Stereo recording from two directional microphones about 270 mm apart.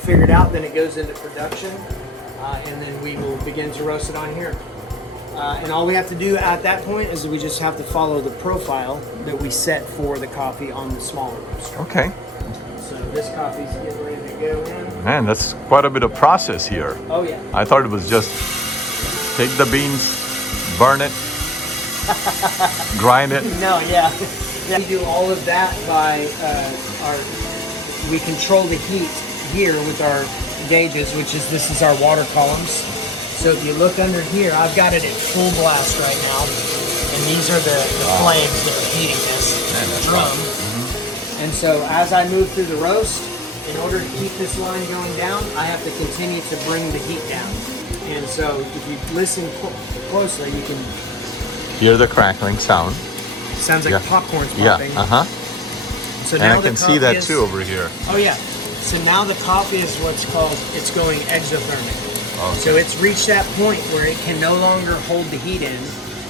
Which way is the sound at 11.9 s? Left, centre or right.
Centre.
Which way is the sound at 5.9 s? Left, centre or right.
Centre.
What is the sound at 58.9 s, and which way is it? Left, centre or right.
Speech, left.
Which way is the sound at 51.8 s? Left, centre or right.
Left.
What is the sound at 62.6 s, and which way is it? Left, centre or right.
Speech, left.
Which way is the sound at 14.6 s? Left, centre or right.
Centre.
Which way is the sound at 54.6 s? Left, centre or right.
Centre.